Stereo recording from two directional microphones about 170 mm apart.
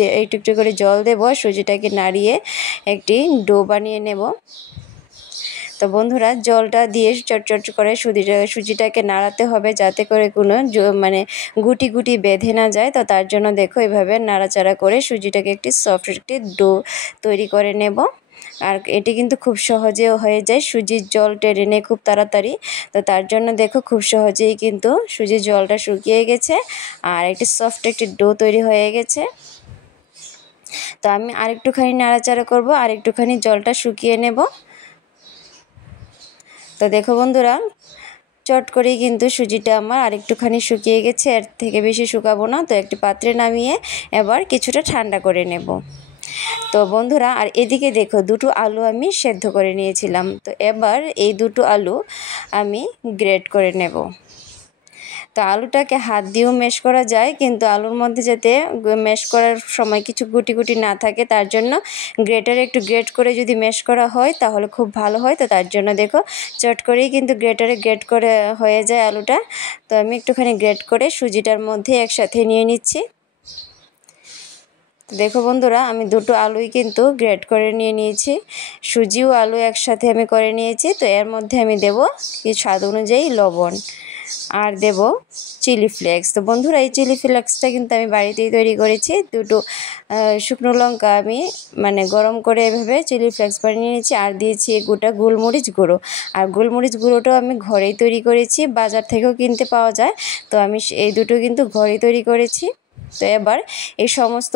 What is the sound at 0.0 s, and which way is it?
Speech, 35° left (ahead or behind).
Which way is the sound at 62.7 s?
35° left (ahead or behind).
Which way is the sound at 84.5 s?
40° left (ahead or behind).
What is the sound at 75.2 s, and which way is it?
Speech, 30° left (ahead or behind).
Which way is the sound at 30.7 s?
40° left (ahead or behind).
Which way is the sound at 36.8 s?
35° left (ahead or behind).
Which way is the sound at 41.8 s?
35° left (ahead or behind).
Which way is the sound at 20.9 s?
35° left (ahead or behind).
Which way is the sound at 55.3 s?
40° left (ahead or behind).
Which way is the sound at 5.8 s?
35° left (ahead or behind).